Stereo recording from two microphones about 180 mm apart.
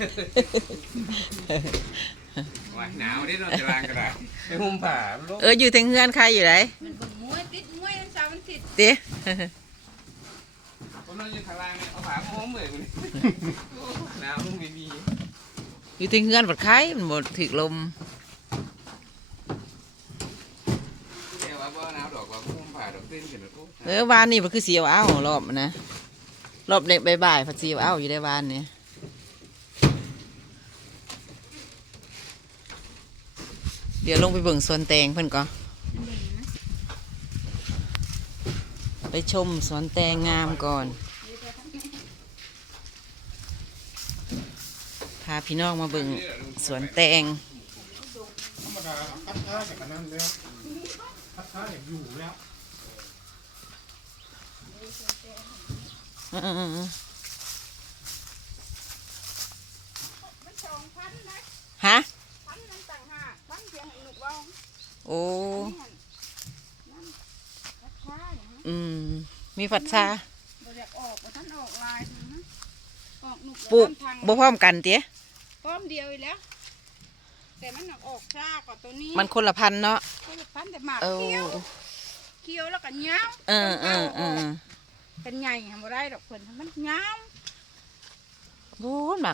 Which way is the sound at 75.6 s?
50° left (ahead or behind).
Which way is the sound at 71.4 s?
55° left (ahead or behind).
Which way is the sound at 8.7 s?
15° left (ahead or behind).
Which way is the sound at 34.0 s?
5° left (ahead or behind).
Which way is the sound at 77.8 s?
35° left (ahead or behind).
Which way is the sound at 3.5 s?
15° left (ahead or behind).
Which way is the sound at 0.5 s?
35° left (ahead or behind).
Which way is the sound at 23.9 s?
20° left (ahead or behind).